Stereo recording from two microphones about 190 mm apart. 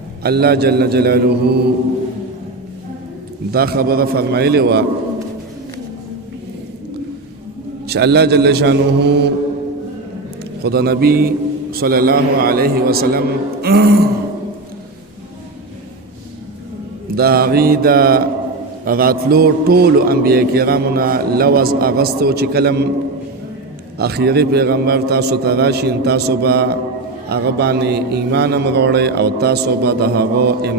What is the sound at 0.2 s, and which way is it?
A man's voice, 55° right (ahead or behind).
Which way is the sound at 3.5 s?
55° right (ahead or behind).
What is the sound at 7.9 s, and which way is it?
A man's voice, 60° right (ahead or behind).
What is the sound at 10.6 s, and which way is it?
A man's voice, 55° right (ahead or behind).